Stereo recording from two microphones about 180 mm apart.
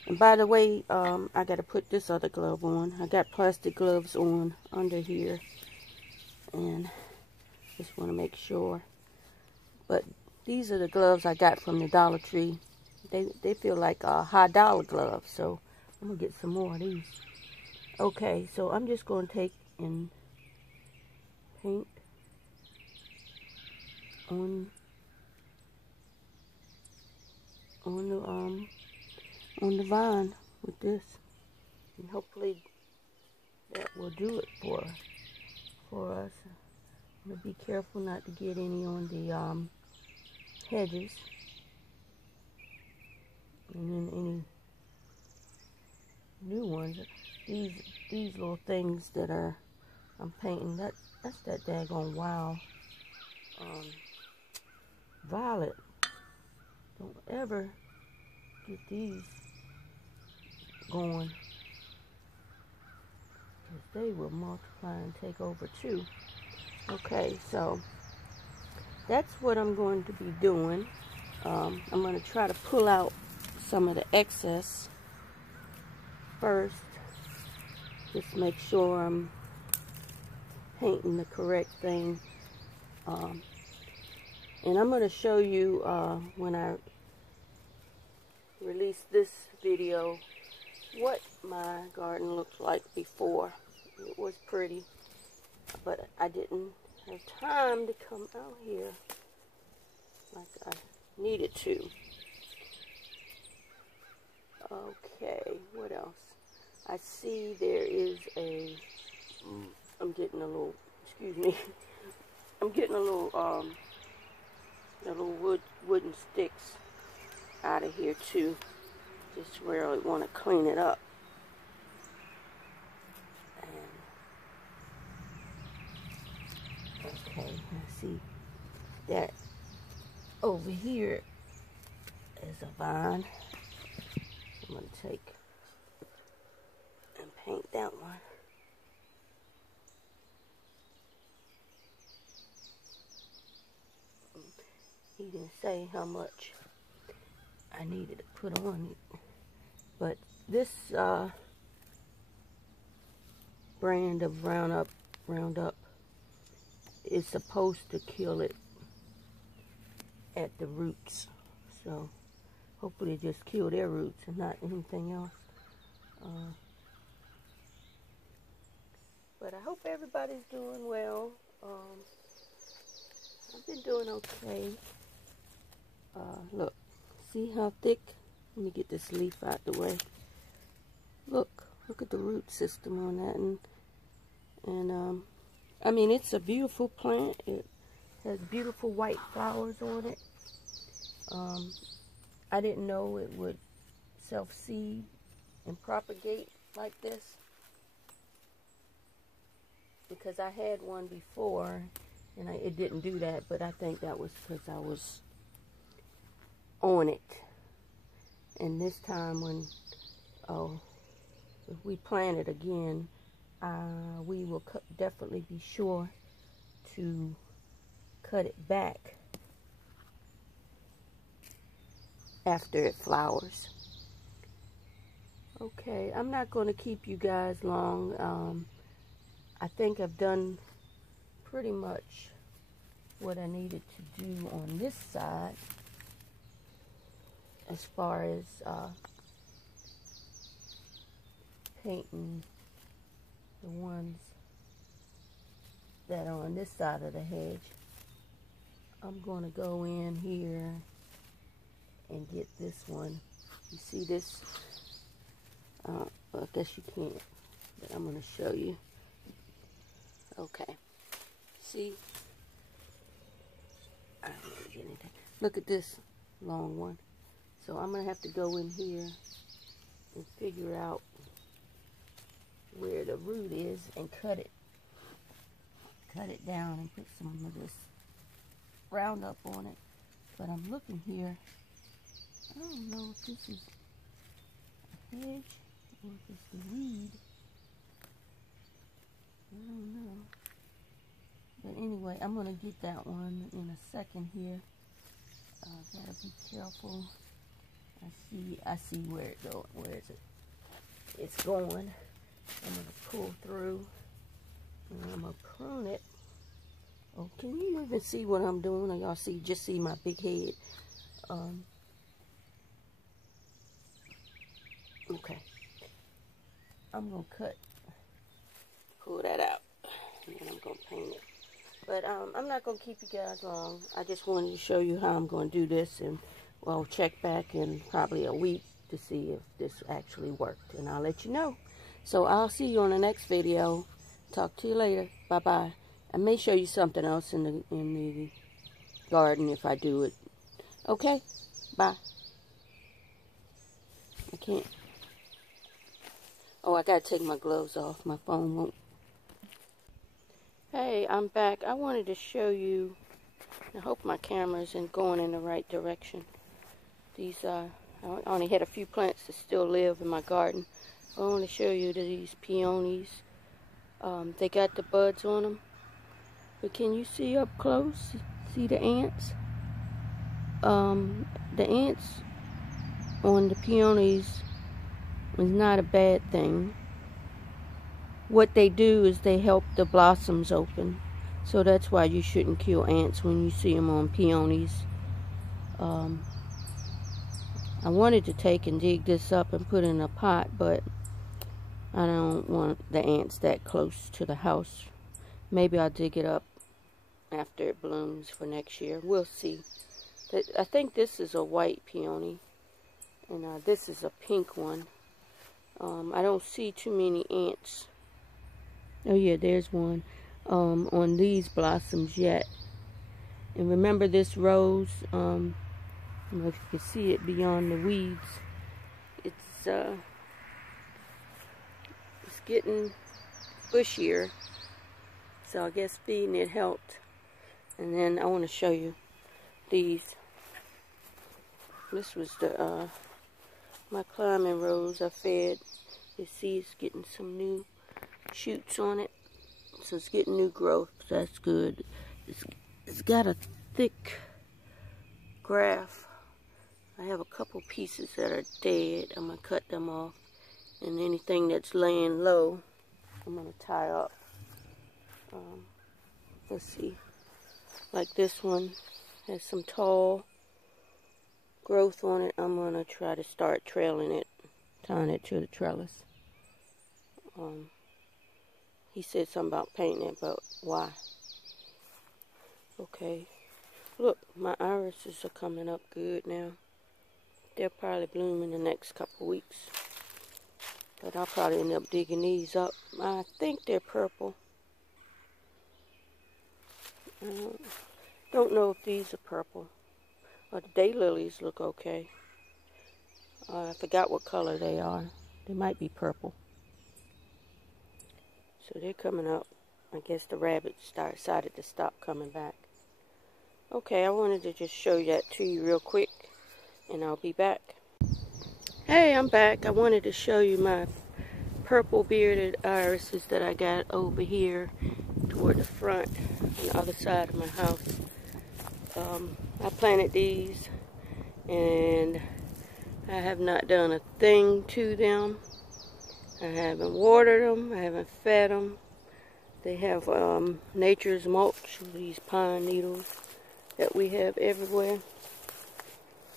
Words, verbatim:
And by the way, um, I got to put this other glove on. I got plastic gloves on under here. And just want to make sure. But these are the gloves I got from the Dollar Tree. They, they feel like uh, high dollar gloves. So I'm going to get some more of these. Okay, so I'm just going to take and paint on, on the, um, on the vine with this, and hopefully that will do it for for us. I'm gonna be careful not to get any on the um, hedges, and then any new ones. These these little things that are I'm painting, that that's that daggone wild um, violet. Don't ever get these going, because they will multiply and take over too. Okay, so that's what I'm going to be doing. Um, I'm going to try to pull out some of the excess first. Just make sure I'm painting the correct thing. Um, and I'm going to show you uh, when I release this video what my garden looked like before. It was pretty, but I didn't have time to come out here like I needed to. Okay, what else? I see there is a, I'm getting a little, excuse me, I'm getting a little, um, a little wood, wooden sticks out of here too. Just really want to clean it up. And okay, let's see. That over here is a vine. I'm going to take and paint that one. He didn't say how much I needed to put on it, but this uh, brand of Roundup Roundup is supposed to kill it at the roots, so hopefully just kill their roots and not anything else. Uh, but I hope everybody's doing well. Um, I've been doing okay. Uh, look. See how thick? Let me get this leaf out the way. Look, look at the root system on that, and and um, I mean, it's a beautiful plant. It has beautiful white flowers on it. Um, I didn't know it would self-seed and propagate like this, because I had one before and I, it didn't do that. But I think that was because I was on it, and this time when oh if we plant it again, uh, we will cut, definitely be sure to cut it back after it flowers. Okay, I'm not going to keep you guys long. um, I think I've done pretty much what I needed to do on this side as far as uh, painting the ones that are on this side of the hedge. I'm going to go in here and get this one. You see this? Uh, well, I guess you can't, but I'm going to show you. Okay. See? I'm going to get it. Look at this long one. So I'm going to have to go in here and figure out where the root is and cut it. Cut it down and put some of this Roundup on it. But I'm looking here. I don't know if this is a hedge or if it's the weed. I don't know. But anyway, I'm going to get that one in a second here. Uh, gotta be careful. I see, I see where it going. Where is it? It's going. I'm going to pull through. And I'm going to prune it. Oh, can you even see what I'm doing? Or y'all see, just see my big head. Um, okay. I'm going to cut, pull that out. And then I'm going to paint it. But um, I'm not going to keep you guys long. I just wanted to show you how I'm going to do this. And, well, check back in probably a week to see if this actually worked. And I'll let you know. So I'll see you on the next video. Talk to you later. Bye-bye. I may show you something else in the, in the garden if I do it. Okay? Bye. I can't. Oh, I got to take my gloves off. My phone won't. Hey, I'm back. I wanted to show you, I hope my camera isn't going in the right direction. These, uh, I only had a few plants that still live in my garden. I want to show you these peonies. Um, they got the buds on them. But can you see up close? See the ants? Um, the ants on the peonies is not a bad thing. What they do is they help the blossoms open. So that's why you shouldn't kill ants when you see them on peonies. Um, I wanted to take and dig this up and put in a pot, but I don't want the ants that close to the house. Maybe I'll dig it up after it blooms for next year. We'll see. I think this is a white peony. And uh, this is a pink one. Um, I don't see too many ants. Oh yeah, there's one um, on these blossoms yet. And remember this rose, um, I don't know if you can see it beyond the weeds. It's uh, it's getting bushier, so I guess feeding it helped. And then I want to show you these. This was the uh, my climbing rose I fed. You see, it's getting some new shoots on it, so it's getting new growth. So that's good. It's, it's got a thick graft. I have a couple pieces that are dead. I'm gonna cut them off, and anything that's laying low, I'm gonna tie up. Um, let's see, like this one has some tall growth on it. I'm gonna try to start trailing it, tying it to the trellis. Um, He said something about painting it, but why? Okay. Look, my irises are coming up good now. They'll probably bloom in the next couple weeks. But I'll probably end up digging these up. I think they're purple. I don't, don't know if these are purple. But the daylilies look okay. Uh, I forgot what color they are. They might be purple. So they're coming up. I guess the rabbits start, decided to stop coming back. Okay, I wanted to just show that to you real quick, and I'll be back. Hey, I'm back. I wanted to show you my purple bearded irises that I got over here toward the front on the other side of my house. Um, I planted these, and I have not done a thing to them. I haven't watered them. I haven't fed them. They have um, nature's mulch, these pine needles that we have everywhere.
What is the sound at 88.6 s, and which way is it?
Speech, 10° left (ahead or behind).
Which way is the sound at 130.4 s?
5° left (ahead or behind).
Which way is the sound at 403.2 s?
15° left (ahead or behind).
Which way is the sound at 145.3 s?
5° left (ahead or behind).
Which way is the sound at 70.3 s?
15° left (ahead or behind).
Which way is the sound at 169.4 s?
15° left (ahead or behind).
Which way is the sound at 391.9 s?
5° left (ahead or behind).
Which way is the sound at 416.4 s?
15° left (ahead or behind).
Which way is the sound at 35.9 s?
10° left (ahead or behind).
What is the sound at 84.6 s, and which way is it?
Speech, 20° left (ahead or behind).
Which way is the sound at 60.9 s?
20° left (ahead or behind).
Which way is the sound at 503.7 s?
5° left (ahead or behind).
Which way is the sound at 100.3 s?
20° left (ahead or behind).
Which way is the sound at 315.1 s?
20° left (ahead or behind).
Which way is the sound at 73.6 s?
30° left (ahead or behind).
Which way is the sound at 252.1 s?
15° left (ahead or behind).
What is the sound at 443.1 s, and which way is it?
Speech, 25° left (ahead or behind).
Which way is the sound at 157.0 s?
5° left (ahead or behind).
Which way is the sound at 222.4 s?
15° left (ahead or behind).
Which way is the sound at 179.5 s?
10° left (ahead or behind).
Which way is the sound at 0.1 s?
20° left (ahead or behind).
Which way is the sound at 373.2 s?
5° left (ahead or behind).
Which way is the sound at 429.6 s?
10° left (ahead or behind).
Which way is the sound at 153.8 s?
10° left (ahead or behind).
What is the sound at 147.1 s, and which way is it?
Goose, centre (ahead or behind).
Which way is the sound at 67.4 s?
15° left (ahead or behind).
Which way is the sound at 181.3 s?
20° left (ahead or behind).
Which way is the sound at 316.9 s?
15° left (ahead or behind).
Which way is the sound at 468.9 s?
Centre (ahead or behind).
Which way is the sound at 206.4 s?
15° left (ahead or behind).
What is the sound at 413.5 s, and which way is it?
Speech, 5° right (ahead or behind).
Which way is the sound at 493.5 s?
5° left (ahead or behind).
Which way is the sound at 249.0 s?
10° left (ahead or behind).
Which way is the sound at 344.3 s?
25° left (ahead or behind).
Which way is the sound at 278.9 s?
20° left (ahead or behind).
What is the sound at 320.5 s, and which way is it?
Speech, 20° left (ahead or behind).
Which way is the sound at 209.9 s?
15° left (ahead or behind).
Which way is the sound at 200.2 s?
10° left (ahead or behind).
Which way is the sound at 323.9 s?
25° left (ahead or behind).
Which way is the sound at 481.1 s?
Centre (ahead or behind).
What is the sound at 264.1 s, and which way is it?
Stir, 5° left (ahead or behind).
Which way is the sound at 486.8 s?
5° left (ahead or behind).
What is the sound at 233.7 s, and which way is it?
Speech, 5° right (ahead or behind).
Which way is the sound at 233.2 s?
15° left (ahead or behind).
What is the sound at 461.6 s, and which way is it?
Speech, 20° left (ahead or behind).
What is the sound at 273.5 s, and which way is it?
Speech, 20° left (ahead or behind).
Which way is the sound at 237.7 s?
15° left (ahead or behind).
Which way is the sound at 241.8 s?
15° left (ahead or behind).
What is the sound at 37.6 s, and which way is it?
Speech, 10° left (ahead or behind).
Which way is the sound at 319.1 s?
30° left (ahead or behind).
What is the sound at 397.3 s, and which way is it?
Speech, 5° left (ahead or behind).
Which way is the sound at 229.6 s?
10° left (ahead or behind).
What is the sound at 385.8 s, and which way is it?
Speech, centre (ahead or behind).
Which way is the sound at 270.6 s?
10° left (ahead or behind).